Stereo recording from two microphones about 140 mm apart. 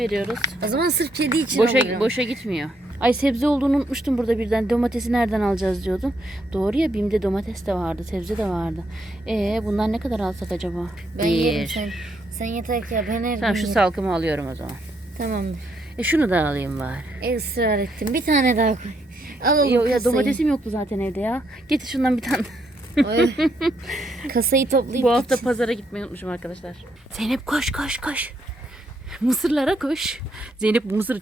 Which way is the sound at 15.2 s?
90° right.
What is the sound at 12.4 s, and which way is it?
Speech, 70° right (ahead or behind).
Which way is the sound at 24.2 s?
90° right.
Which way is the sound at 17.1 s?
90° right.